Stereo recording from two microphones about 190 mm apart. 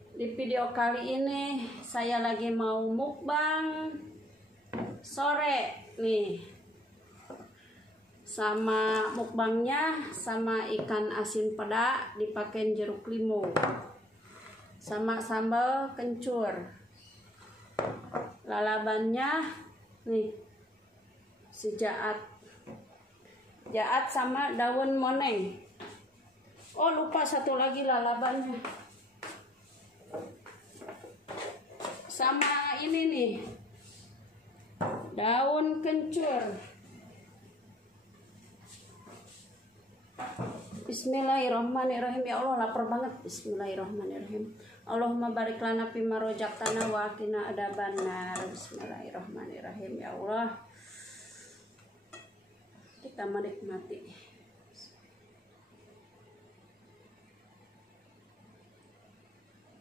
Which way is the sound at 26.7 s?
40° left (ahead or behind).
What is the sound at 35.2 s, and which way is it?
Speech, 30° left (ahead or behind).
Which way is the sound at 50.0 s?
Centre (ahead or behind).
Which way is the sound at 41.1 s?
10° left (ahead or behind).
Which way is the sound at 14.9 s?
Centre (ahead or behind).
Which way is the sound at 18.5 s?
Centre (ahead or behind).